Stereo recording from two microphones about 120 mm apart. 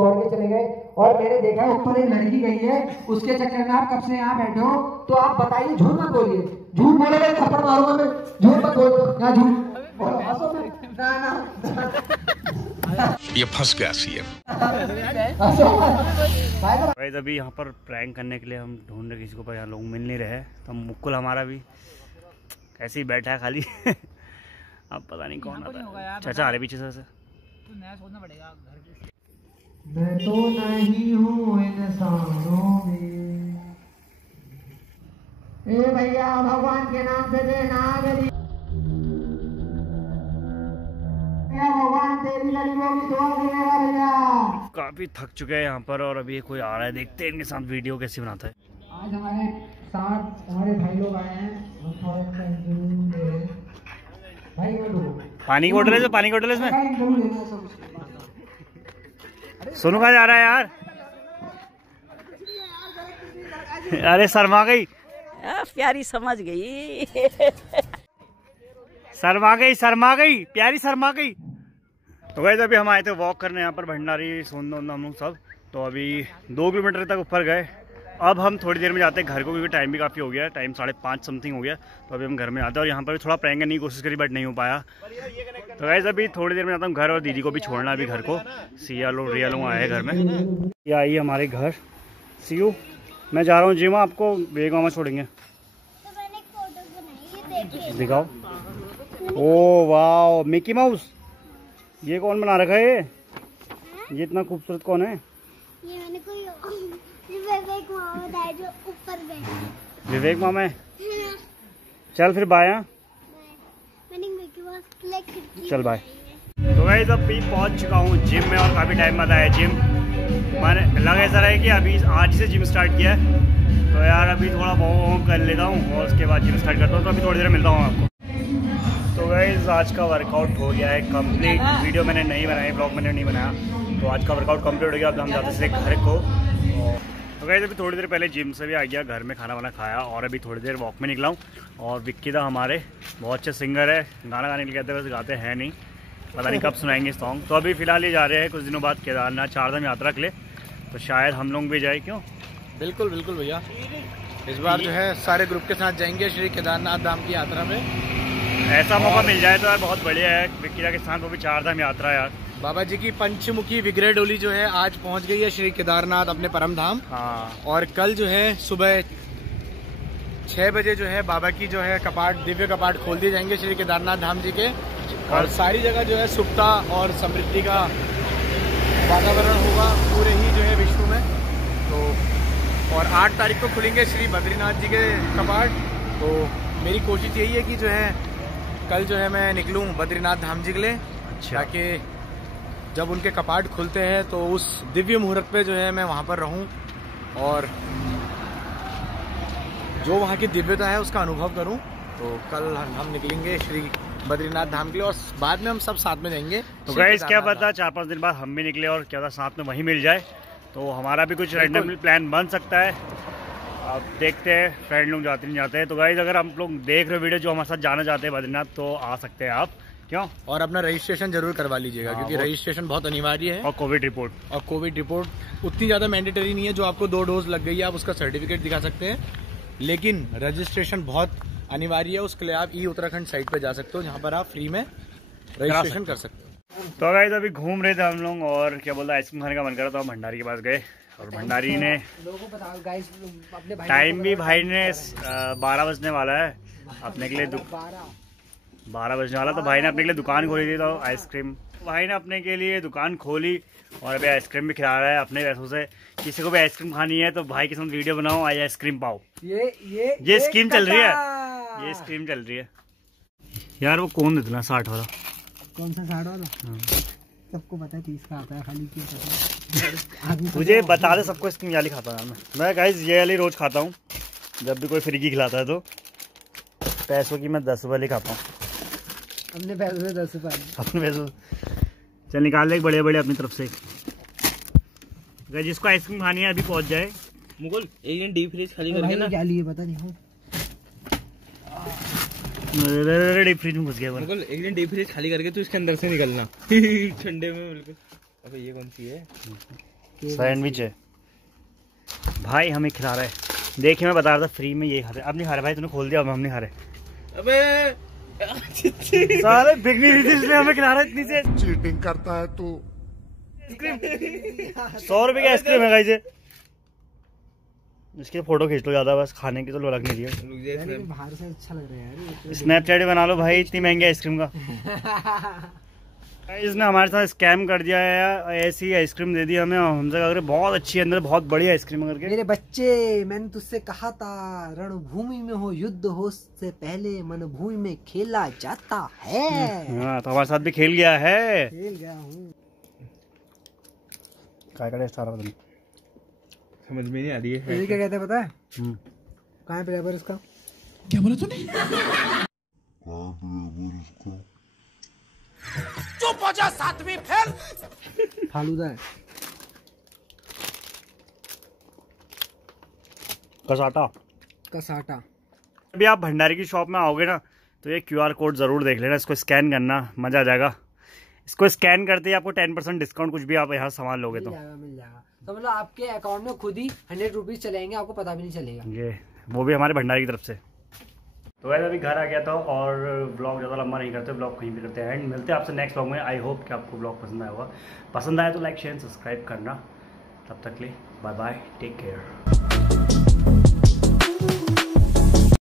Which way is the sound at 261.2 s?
20° right (ahead or behind).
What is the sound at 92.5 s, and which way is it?
Speech, centre (ahead or behind).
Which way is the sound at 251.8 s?
5° left (ahead or behind).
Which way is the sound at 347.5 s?
5° right (ahead or behind).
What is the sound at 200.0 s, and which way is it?
Speech, 55° right (ahead or behind).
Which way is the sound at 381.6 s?
5° right (ahead or behind).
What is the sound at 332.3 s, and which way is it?
Speech, 5° left (ahead or behind).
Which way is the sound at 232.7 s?
40° right (ahead or behind).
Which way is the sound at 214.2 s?
10° left (ahead or behind).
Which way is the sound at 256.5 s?
5° left (ahead or behind).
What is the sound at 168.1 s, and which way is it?
Speech, 65° right (ahead or behind).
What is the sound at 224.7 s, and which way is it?
Speech, 55° right (ahead or behind).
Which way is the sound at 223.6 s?
10° left (ahead or behind).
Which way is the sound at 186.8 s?
40° right (ahead or behind).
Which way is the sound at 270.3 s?
10° right (ahead or behind).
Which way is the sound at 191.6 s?
45° right (ahead or behind).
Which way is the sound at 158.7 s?
Centre (ahead or behind).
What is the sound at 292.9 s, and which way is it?
Speech, 10° right (ahead or behind).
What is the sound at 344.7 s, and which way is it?
Speech, 30° left (ahead or behind).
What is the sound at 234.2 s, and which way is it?
A man's voice, 55° right (ahead or behind).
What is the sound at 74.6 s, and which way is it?
Mantra, 25° left (ahead or behind).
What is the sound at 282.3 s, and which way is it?
Speech, 5° left (ahead or behind).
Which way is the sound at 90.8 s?
15° right (ahead or behind).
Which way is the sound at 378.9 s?
15° right (ahead or behind).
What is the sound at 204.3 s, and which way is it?
Speech, 30° right (ahead or behind).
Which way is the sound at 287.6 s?
80° right.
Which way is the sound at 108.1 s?
15° left (ahead or behind).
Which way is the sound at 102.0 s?
5° right (ahead or behind).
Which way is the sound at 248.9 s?
10° left (ahead or behind).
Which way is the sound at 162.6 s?
30° right (ahead or behind).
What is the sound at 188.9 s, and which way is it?
Speech, 45° right (ahead or behind).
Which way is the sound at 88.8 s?
5° right (ahead or behind).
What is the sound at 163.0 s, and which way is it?
Speech, 35° right (ahead or behind).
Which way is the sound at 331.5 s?
20° right (ahead or behind).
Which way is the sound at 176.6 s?
40° right (ahead or behind).